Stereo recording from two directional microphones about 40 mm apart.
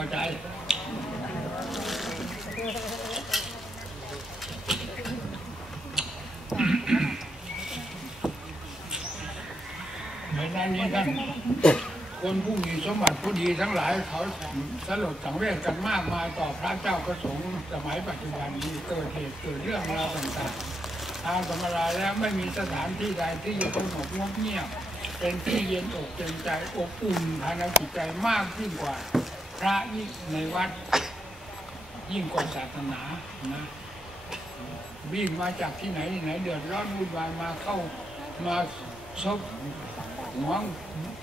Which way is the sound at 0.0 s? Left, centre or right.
Centre.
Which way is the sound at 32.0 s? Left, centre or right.
Centre.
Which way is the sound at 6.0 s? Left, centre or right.
Centre.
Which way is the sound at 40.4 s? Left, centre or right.
Centre.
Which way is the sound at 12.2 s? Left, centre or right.
Centre.